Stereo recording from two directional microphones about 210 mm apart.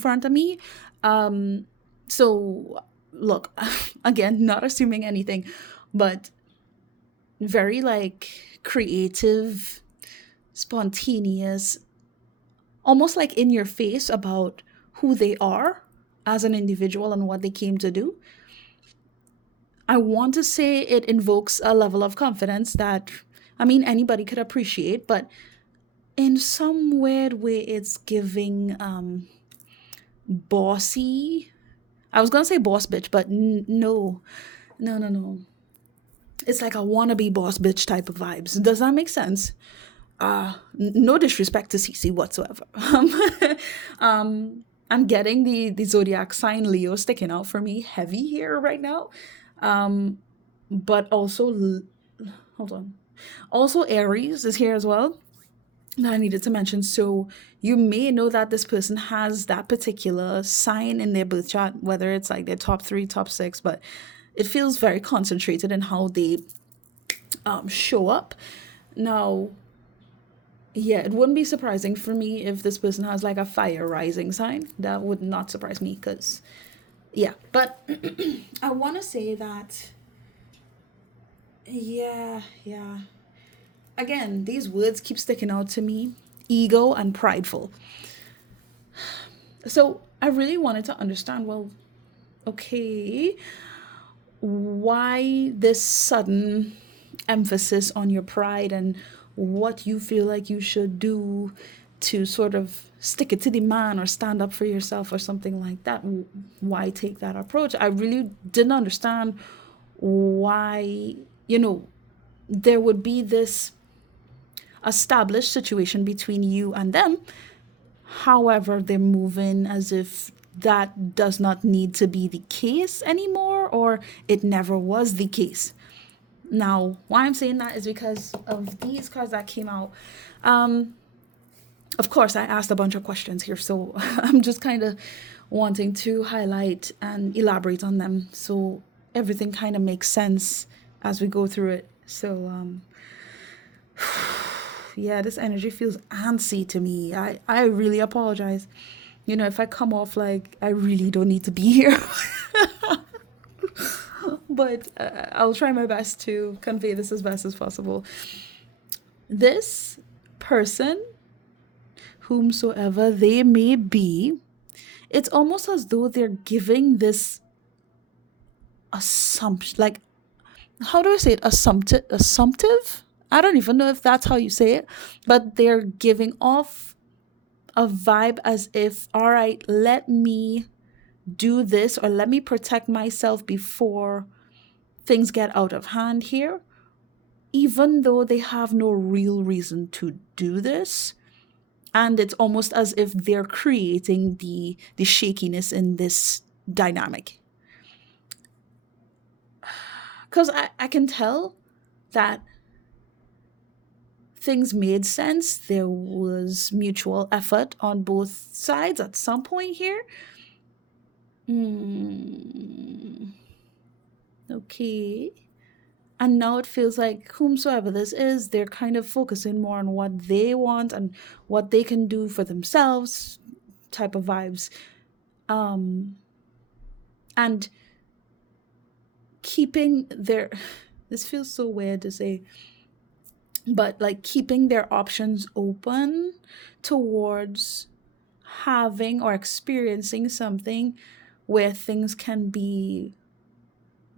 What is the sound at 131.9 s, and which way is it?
A woman's voice, 55° right (ahead or behind).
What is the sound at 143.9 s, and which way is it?
Speech, 55° right (ahead or behind).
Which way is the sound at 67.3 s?
55° right (ahead or behind).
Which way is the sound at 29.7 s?
45° right (ahead or behind).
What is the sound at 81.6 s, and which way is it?
A woman's voice, 50° right (ahead or behind).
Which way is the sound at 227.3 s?
55° right (ahead or behind).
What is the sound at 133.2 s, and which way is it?
A woman's voice, 55° right (ahead or behind).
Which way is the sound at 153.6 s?
55° right (ahead or behind).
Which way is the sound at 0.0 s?
50° right (ahead or behind).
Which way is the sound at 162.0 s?
55° right (ahead or behind).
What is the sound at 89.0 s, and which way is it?
A woman's voice, 55° right (ahead or behind).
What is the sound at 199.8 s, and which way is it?
Speech, 55° right (ahead or behind).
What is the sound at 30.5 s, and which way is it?
Speech, 50° right (ahead or behind).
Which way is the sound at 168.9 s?
55° right (ahead or behind).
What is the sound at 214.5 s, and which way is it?
Speech, 55° right (ahead or behind).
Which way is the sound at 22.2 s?
50° right (ahead or behind).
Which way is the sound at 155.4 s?
50° right (ahead or behind).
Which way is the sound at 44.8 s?
55° right (ahead or behind).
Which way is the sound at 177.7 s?
55° right (ahead or behind).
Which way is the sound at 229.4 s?
50° right (ahead or behind).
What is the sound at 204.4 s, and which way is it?
Speech, 55° right (ahead or behind).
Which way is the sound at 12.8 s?
50° right (ahead or behind).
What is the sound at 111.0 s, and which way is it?
A woman's voice, 55° right (ahead or behind).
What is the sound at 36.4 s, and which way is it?
Speech, 55° right (ahead or behind).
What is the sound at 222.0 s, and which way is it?
A woman's voice, 50° right (ahead or behind).